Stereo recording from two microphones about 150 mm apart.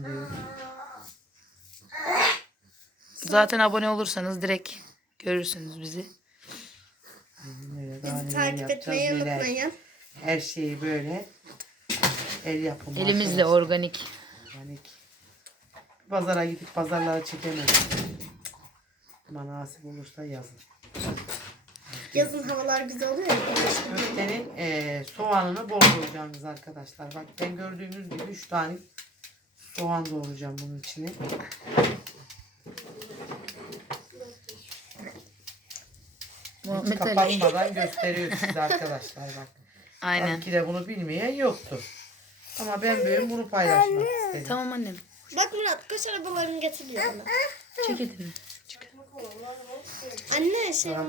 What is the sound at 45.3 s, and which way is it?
A woman's voice, 50° right (ahead or behind).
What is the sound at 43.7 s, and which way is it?
A child's voice, 70° left (ahead or behind).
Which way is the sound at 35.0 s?
70° right (ahead or behind).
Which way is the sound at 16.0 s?
5° right (ahead or behind).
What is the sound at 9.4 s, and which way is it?
Speech, 70° right (ahead or behind).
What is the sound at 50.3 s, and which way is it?
A woman's voice, 50° right (ahead or behind).